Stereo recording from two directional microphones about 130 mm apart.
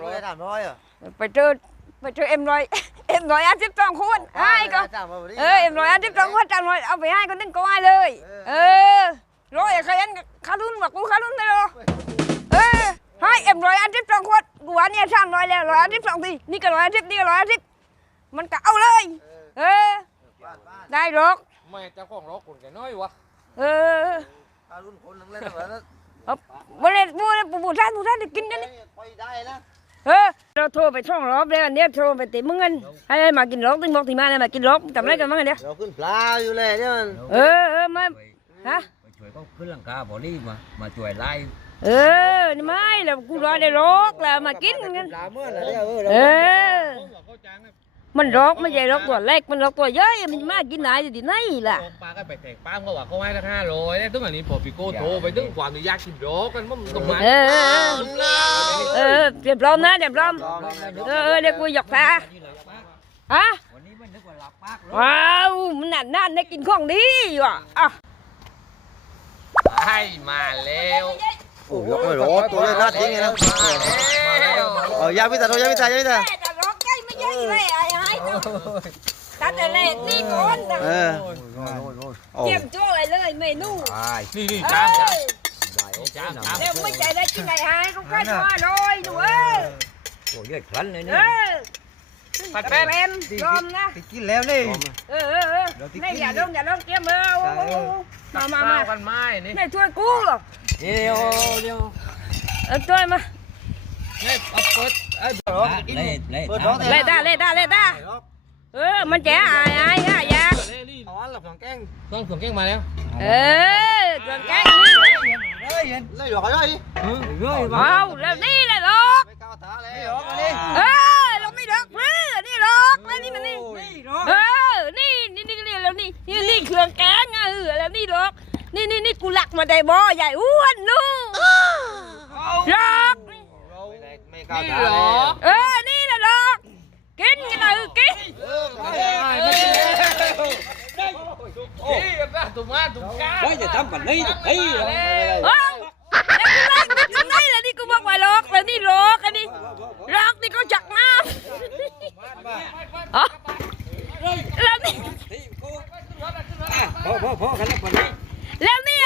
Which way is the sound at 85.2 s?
45° left (ahead or behind).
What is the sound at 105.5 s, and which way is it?
Speech, 60° right (ahead or behind).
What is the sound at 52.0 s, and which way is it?
Speech, 25° right (ahead or behind).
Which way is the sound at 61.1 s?
Centre (ahead or behind).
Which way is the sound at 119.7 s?
15° right (ahead or behind).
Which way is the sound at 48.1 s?
20° left (ahead or behind).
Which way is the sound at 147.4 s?
15° left (ahead or behind).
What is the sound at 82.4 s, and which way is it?
Speech, 90° right.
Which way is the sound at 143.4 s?
40° right (ahead or behind).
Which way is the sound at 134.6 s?
10° right (ahead or behind).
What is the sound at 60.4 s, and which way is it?
Speech, 20° right (ahead or behind).